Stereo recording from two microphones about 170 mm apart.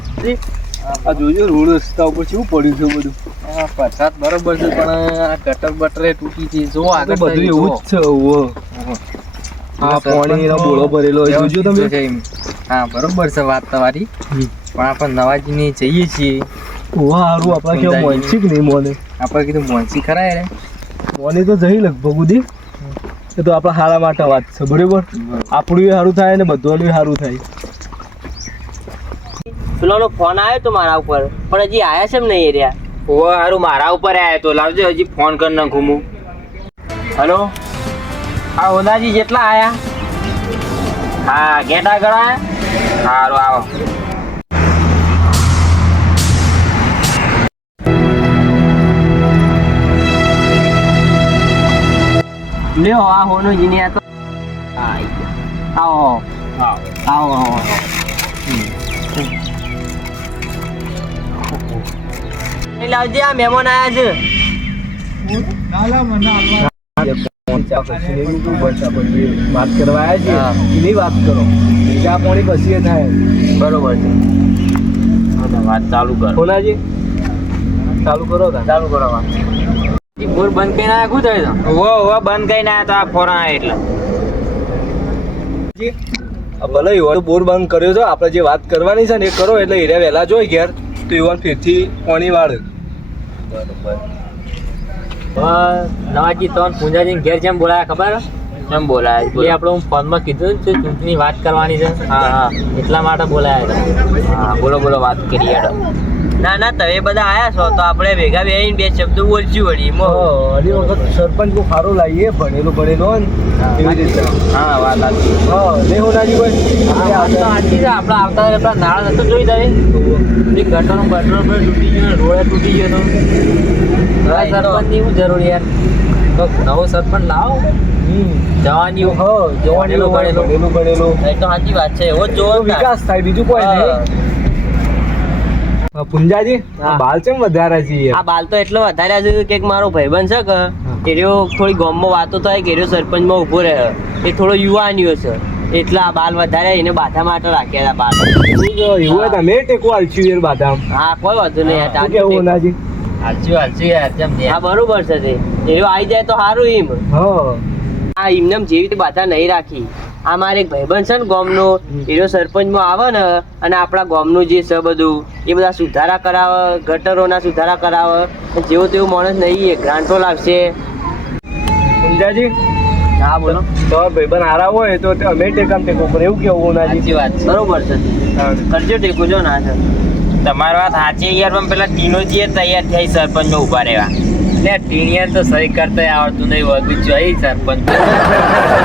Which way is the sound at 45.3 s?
Centre (ahead or behind).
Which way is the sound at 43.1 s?
Centre (ahead or behind).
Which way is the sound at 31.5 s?
40° right (ahead or behind).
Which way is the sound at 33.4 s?
Centre (ahead or behind).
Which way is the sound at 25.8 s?
30° right (ahead or behind).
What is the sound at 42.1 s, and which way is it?
Speech, 20° right (ahead or behind).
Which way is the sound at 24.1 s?
30° right (ahead or behind).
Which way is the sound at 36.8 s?
Centre (ahead or behind).